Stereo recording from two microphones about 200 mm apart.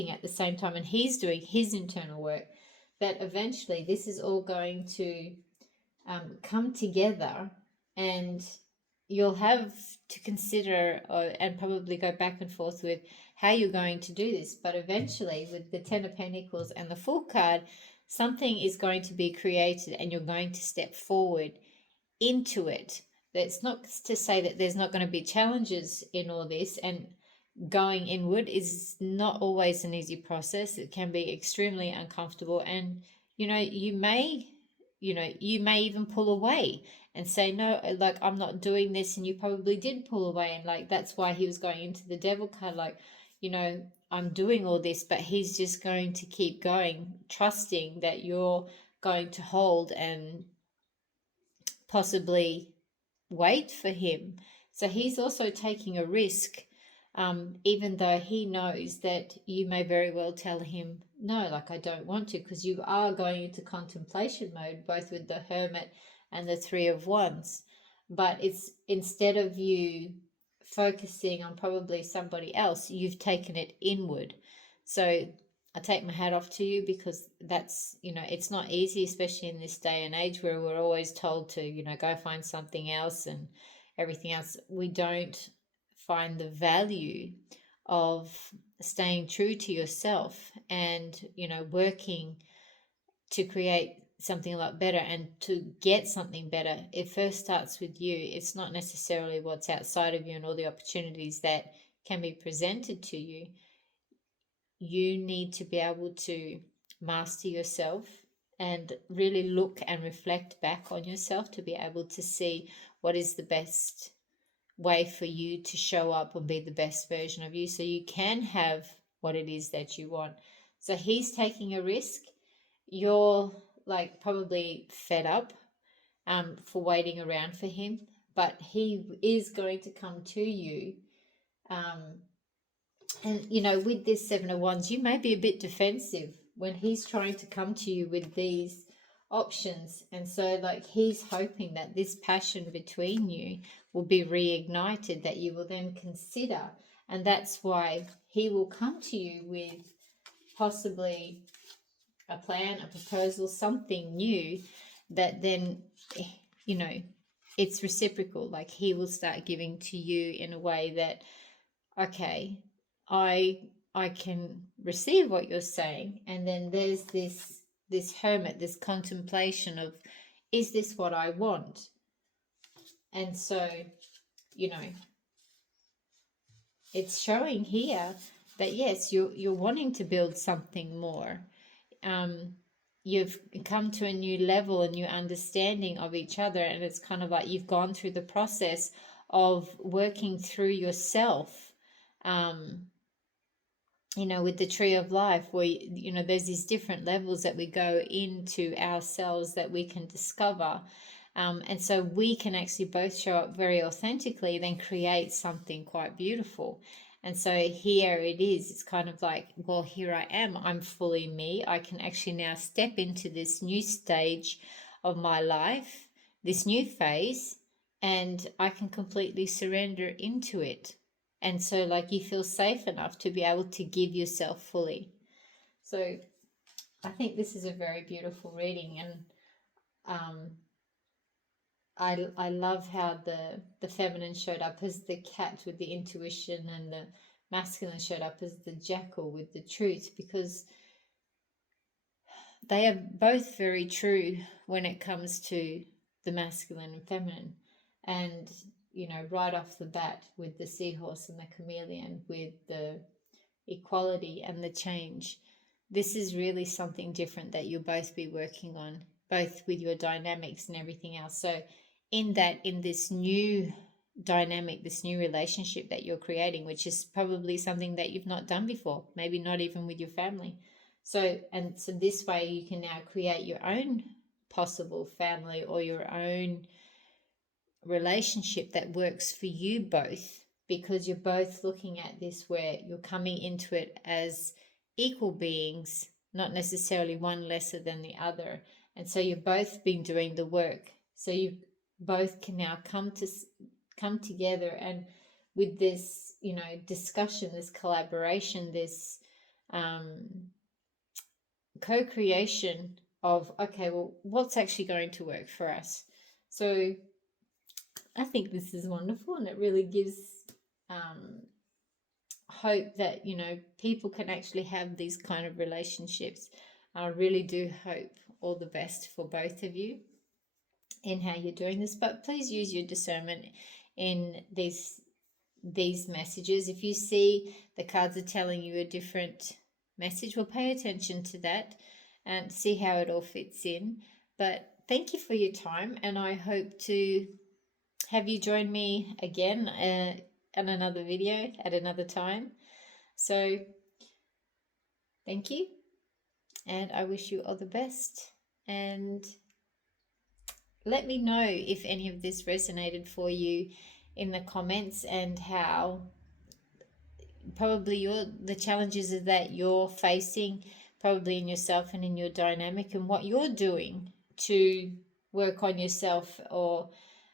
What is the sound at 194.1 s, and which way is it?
Speech, 30° left (ahead or behind).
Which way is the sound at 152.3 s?
30° left (ahead or behind).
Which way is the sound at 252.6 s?
30° left (ahead or behind).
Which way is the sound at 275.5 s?
30° left (ahead or behind).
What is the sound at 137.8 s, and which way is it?
Speech, 30° left (ahead or behind).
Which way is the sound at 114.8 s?
35° left (ahead or behind).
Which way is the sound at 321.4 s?
30° left (ahead or behind).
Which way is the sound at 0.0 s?
25° left (ahead or behind).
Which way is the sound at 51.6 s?
35° left (ahead or behind).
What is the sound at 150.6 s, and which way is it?
Speech, 30° left (ahead or behind).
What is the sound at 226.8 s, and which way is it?
Speech, 30° left (ahead or behind).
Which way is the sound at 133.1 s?
25° left (ahead or behind).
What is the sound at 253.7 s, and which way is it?
A woman's voice, 30° left (ahead or behind).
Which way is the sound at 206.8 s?
35° left (ahead or behind).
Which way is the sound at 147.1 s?
35° left (ahead or behind).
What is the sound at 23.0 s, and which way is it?
A woman's voice, 30° left (ahead or behind).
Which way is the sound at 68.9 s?
30° left (ahead or behind).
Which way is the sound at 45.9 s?
35° left (ahead or behind).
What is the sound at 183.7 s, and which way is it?
Speech, 30° left (ahead or behind).